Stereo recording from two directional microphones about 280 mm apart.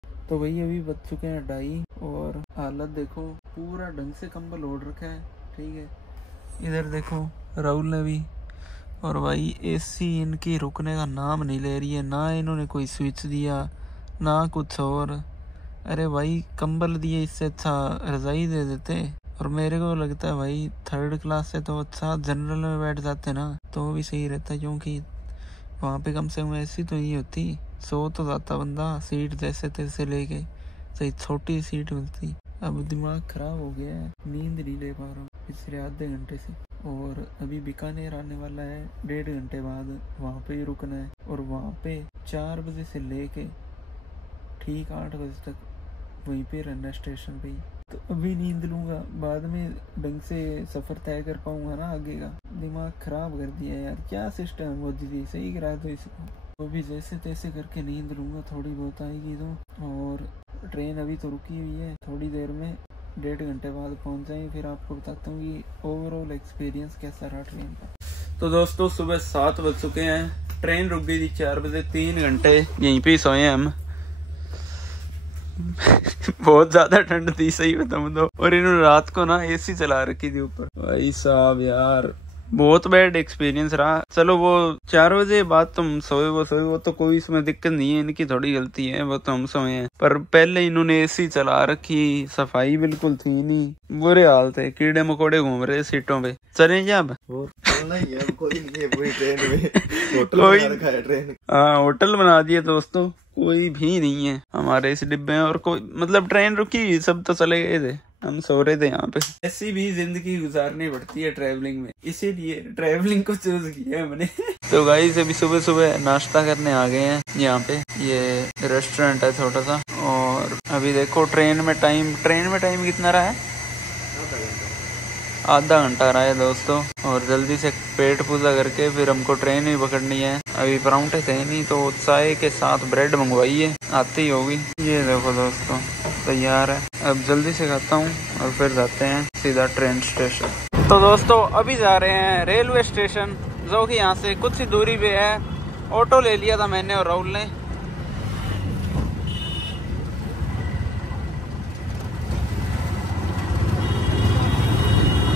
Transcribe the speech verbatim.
तो वही अभी बज चुके हैं ढाई और हालत देखो, पूरा ढंग से कंबल ओढ़ रखा है। ठीक है, इधर देखो राहुल ने भी, और भाई एसी इनकी रुकने का नाम नहीं ले रही है, ना इन्होंने कोई स्विच दिया ना कुछ और। अरे भाई कंबल दिए, इससे अच्छा रज़ाई दे देते। और मेरे को लगता है भाई थर्ड क्लास से तो अच्छा जनरल में बैठ जाते ना तो भी सही रहता, क्योंकि वहाँ पे कम से कम ऐसी तो नहीं होती, सो तो जाता बंदा सीट जैसे तैसे लेके, सही छोटी सीट मिलती। अब दिमाग खराब हो गया है, नींद नहीं ले पा रहा हूँ पिछले आधे घंटे से। और अभी बीकानेर आने वाला है डेढ़ घंटे बाद, वहाँ पे ही रुकना है। और वहाँ पे चार बजे से लेके ठीक आठ बजे तक वहीं पे रहना स्टेशन पे ही। तो अभी नींद लूँगा, बाद में ढंग से सफ़र तय कर पाऊँगा ना आगे का। दिमाग ख़राब कर दिया यार, क्या सिस्टम है वो दीदी, सही करा दो इसको। तो भी जैसे तैसे करके नींद लूँगा, थोड़ी बहुत आएगी तो। और ट्रेन अभी तो रुकी हुई है, थोड़ी देर में डेढ़ घंटे बाद पहुँच जाएंगे, फिर आपको बताता हूँ कि ओवरऑल एक्सपीरियंस कैसा रहा ट्रेन का। तो दोस्तों सुबह सात बज चुके हैं, ट्रेन रुक गई थी चार बजे, तीन घंटे यहीं पे सोए हम। बहुत ज्यादा ठंड थी सही बताऊं तो, और इन्होंने रात को ना एसी चला रखी थी ऊपर। भाई साहब यार बहुत बैड एक्सपीरियंस रहा। चलो वो चार बजे बाद तुम सोए वो सोए वो तो कोई इसमें दिक्कत नहीं है, इनकी थोड़ी गलती है, वो तो हम सोए हैं। पर पहले इन्होंने एसी चला रखी, सफाई बिल्कुल थी नहीं, बुरे हाल थे, कीड़े मकोड़े घूम रहे सीटों पे। चले क्या अब नहीं है, कोई नहीं है पूरी ट्रेन में, होटल बना रखा है ट्रेन। हाँ होटल बना दिए दोस्तों, कोई भी नहीं है हमारे इस डिब्बे में। और कोई मतलब ट्रेन रुकी, सब तो चले गए थे, हम सो रहे थे यहाँ पे। ऐसी भी जिंदगी गुजारनी पड़ती है ट्रैवलिंग में, इसीलिए ट्रैवलिंग को चूज किया हमने। तो गाइस अभी सुबह सुबह नाश्ता करने आ गए हैं यहाँ पे, ये रेस्टोरेंट है छोटा सा। और अभी देखो ट्रेन में टाइम, ट्रेन में टाइम कितना रहा है, आधा घंटा रहा है दोस्तों। और जल्दी से पेट पूजा करके फिर हमको ट्रेन भी पकड़नी है। अभी परांठे थे नहीं तो चाय के साथ ब्रेड मंगवाई है, आती ही होगी। ये देखो दोस्तों तैयार है, अब जल्दी से खाता हूँ और फिर जाते हैं सीधा ट्रेन स्टेशन। तो दोस्तों अभी जा रहे हैं रेलवे स्टेशन, जो कि यहाँ से कुछ ही दूरी पे है। ऑटो ले लिया था मैंने और राहुल ने।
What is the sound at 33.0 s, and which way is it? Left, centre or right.
Speech, left.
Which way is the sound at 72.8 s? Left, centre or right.
Centre.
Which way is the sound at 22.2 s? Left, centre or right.
Centre.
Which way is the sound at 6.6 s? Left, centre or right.
Centre.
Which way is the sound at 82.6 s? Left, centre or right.
Centre.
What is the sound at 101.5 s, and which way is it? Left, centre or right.
A man's voice, centre.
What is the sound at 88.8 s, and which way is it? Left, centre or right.
A man's voice, centre.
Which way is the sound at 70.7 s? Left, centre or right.
Centre.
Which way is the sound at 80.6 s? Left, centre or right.
Centre.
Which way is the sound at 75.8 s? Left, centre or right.
Centre.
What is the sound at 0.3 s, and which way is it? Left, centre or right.
Speech, centre.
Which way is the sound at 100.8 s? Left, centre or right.
Right.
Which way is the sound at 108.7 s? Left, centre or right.
Centre.